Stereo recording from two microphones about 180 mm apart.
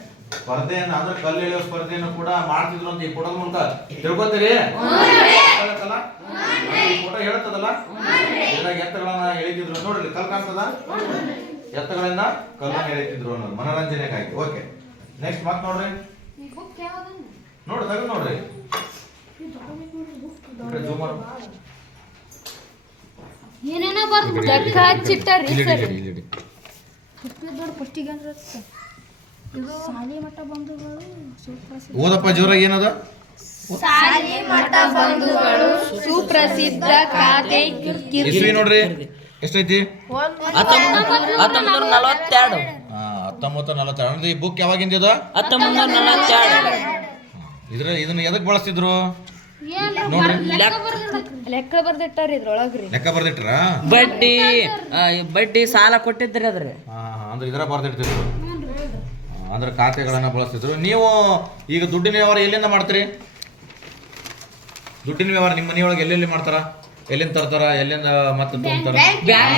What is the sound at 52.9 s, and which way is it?
A man's voice, 75° right (ahead or behind).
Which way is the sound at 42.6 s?
50° right (ahead or behind).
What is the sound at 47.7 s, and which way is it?
A man's voice, 70° right (ahead or behind).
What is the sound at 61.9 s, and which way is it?
A man's voice, 75° right (ahead or behind).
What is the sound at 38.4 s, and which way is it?
A man's voice, 75° right (ahead or behind).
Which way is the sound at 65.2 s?
75° right (ahead or behind).